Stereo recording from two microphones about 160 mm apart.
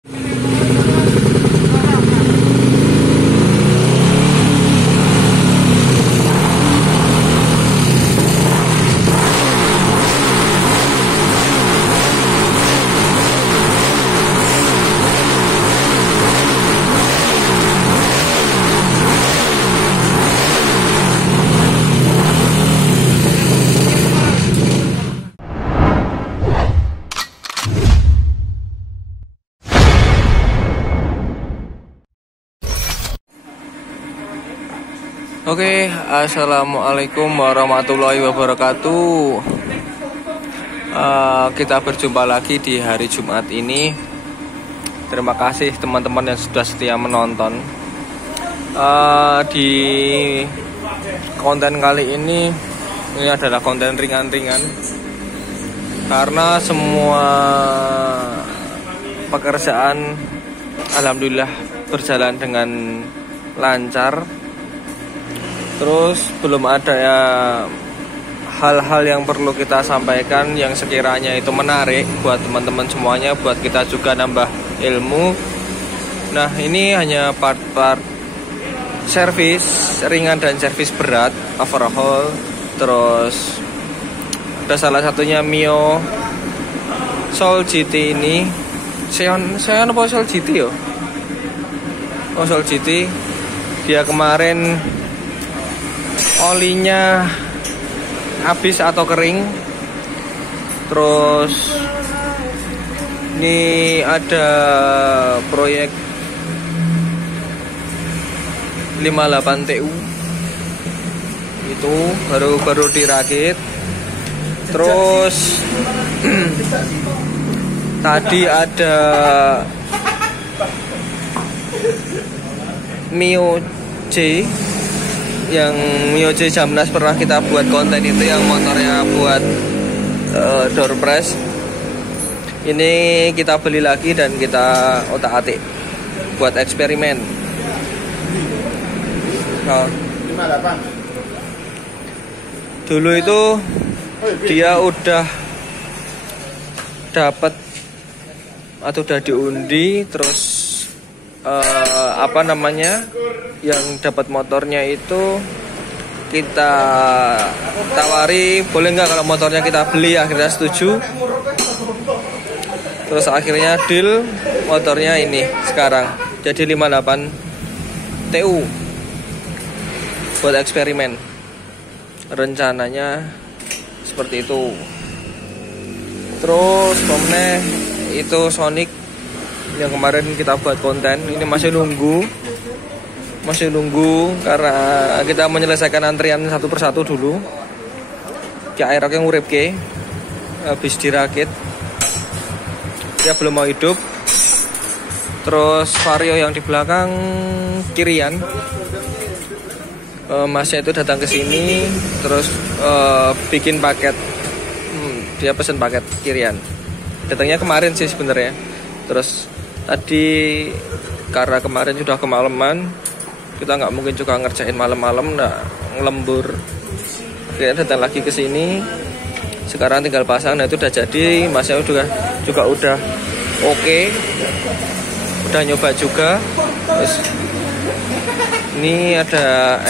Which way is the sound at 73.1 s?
Centre (ahead or behind).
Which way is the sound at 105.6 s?
10° left (ahead or behind).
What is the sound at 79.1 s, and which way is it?
Speech, 10° right (ahead or behind).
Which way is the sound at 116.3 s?
15° right (ahead or behind).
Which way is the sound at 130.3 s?
10° right (ahead or behind).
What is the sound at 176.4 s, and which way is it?
A man's voice, 20° right (ahead or behind).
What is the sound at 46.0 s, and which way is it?
Speech, 5° right (ahead or behind).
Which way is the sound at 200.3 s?
Centre (ahead or behind).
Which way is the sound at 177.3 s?
Centre (ahead or behind).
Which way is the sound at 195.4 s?
Centre (ahead or behind).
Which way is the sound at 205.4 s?
Centre (ahead or behind).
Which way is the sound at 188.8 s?
Centre (ahead or behind).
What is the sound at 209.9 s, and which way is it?
A man's voice, 5° right (ahead or behind).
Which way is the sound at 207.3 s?
10° right (ahead or behind).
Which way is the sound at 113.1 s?
10° left (ahead or behind).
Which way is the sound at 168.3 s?
Centre (ahead or behind).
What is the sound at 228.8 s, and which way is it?
A man's voice, 5° right (ahead or behind).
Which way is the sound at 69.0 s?
15° right (ahead or behind).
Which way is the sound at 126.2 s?
Centre (ahead or behind).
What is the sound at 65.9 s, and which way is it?
Speech, 45° right (ahead or behind).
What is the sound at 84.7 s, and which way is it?
Speech, centre (ahead or behind).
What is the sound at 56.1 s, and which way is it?
Speech, 20° left (ahead or behind).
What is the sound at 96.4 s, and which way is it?
Speech, 10° right (ahead or behind).